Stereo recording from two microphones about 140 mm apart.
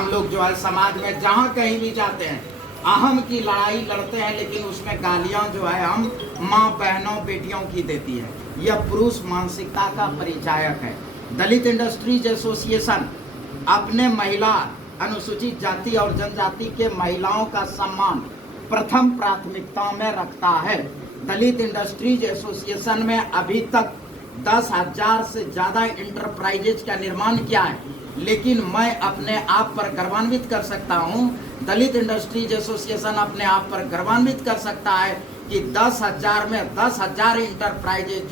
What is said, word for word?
हम लोग जो है समाज में जहाँ कहीं भी जाते हैं अहम की लड़ाई लड़ते हैं, लेकिन उसमें गालियाँ जो है हम माँ बहनों बेटियों की देती है। यह पुरुष मानसिकता का परिचायक है। दलित इंडस्ट्रीज एसोसिएशन अपने महिला, अनुसूचित जाति और जनजाति के महिलाओं का सम्मान प्रथम प्राथमिकता में रखता है। दलित इंडस्ट्रीज एसोसिएशन में अभी तक दस हजार से ज़्यादा इंटरप्राइजेज का निर्माण किया है, लेकिन मैं अपने आप पर गर्वान्वित कर सकता हूं, दलित इंडस्ट्रीज एसोसिएशन अपने आप पर गर्वान्वित कर सकता है कि दस हजार में दस हजार इंटरप्राइजेज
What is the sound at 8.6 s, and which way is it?
Speech, 5° left (ahead or behind).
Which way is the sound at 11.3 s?
15° left (ahead or behind).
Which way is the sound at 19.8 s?
15° left (ahead or behind).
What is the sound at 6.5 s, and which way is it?
Speech, 5° left (ahead or behind).